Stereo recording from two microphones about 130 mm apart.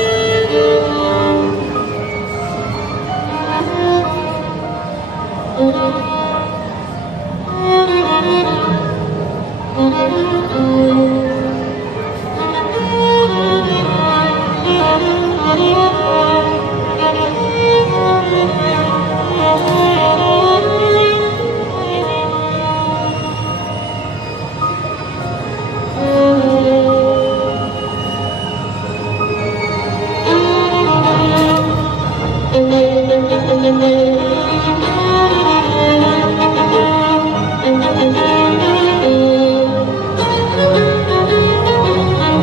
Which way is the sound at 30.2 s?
45° left (ahead or behind).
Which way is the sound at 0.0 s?
40° left (ahead or behind).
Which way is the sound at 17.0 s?
60° left (ahead or behind).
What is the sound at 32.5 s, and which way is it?
Music, 50° left (ahead or behind).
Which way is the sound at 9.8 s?
35° left (ahead or behind).